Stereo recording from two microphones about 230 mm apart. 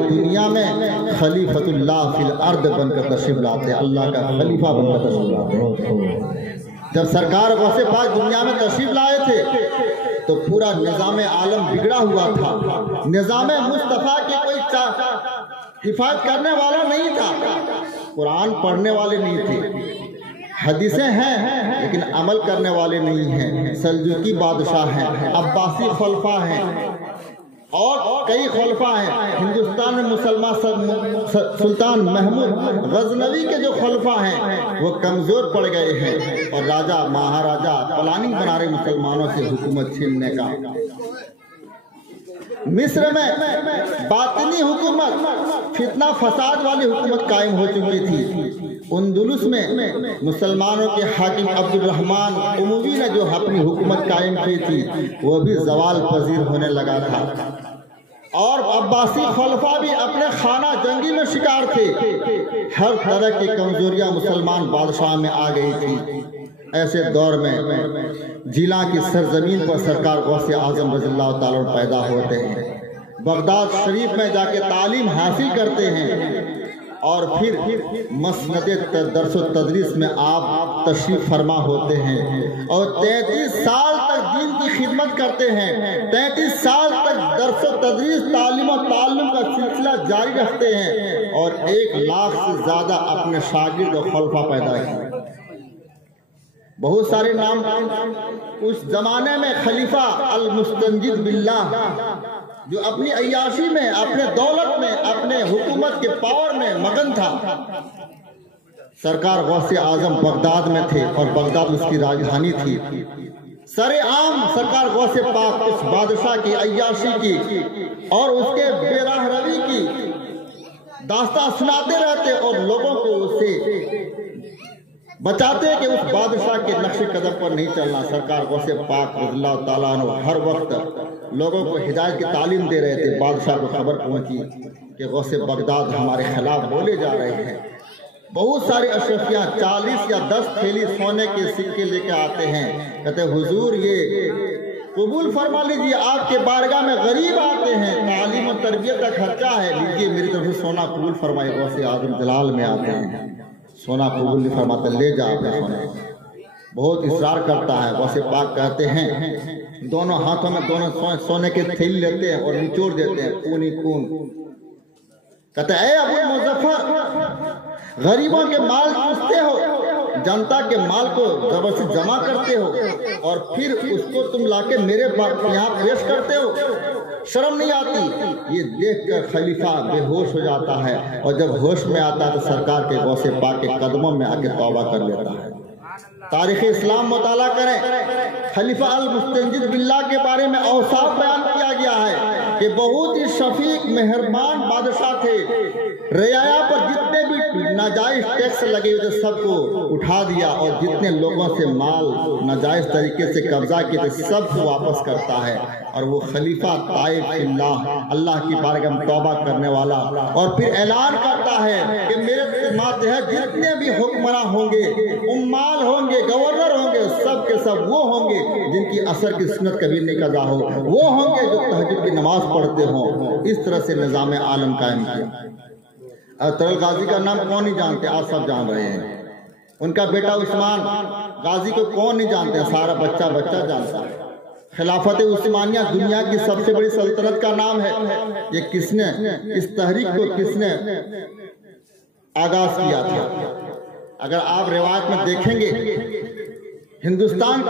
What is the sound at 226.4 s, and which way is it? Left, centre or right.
A man's voice, right.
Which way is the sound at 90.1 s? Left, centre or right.
Right.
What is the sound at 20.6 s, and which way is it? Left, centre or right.
A man's voice, right.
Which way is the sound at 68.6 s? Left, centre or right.
Right.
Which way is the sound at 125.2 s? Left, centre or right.
Right.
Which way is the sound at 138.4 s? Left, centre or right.
Right.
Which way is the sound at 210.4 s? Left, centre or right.
Right.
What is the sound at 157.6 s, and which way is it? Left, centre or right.
A man's voice, right.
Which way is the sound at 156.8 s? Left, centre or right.
Right.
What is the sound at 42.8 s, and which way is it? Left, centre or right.
Speech, right.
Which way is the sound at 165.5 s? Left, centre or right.
Right.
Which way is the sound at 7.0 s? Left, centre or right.
Right.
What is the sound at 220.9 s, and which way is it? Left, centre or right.
A man's voice, right.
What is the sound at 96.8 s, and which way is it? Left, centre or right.
A man's voice, right.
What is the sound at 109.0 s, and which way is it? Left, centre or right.
A man's voice, right.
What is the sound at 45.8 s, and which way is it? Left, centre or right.
A man's voice, right.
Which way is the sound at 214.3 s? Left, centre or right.
Right.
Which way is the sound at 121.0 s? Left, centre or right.
Right.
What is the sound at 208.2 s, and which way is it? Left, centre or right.
A man's voice, right.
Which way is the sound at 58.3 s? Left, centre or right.
Right.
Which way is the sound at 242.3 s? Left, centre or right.
Right.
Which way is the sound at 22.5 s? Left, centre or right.
Right.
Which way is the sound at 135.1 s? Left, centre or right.
Right.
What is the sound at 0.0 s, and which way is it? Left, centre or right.
A man's voice, right.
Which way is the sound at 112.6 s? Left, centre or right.
Right.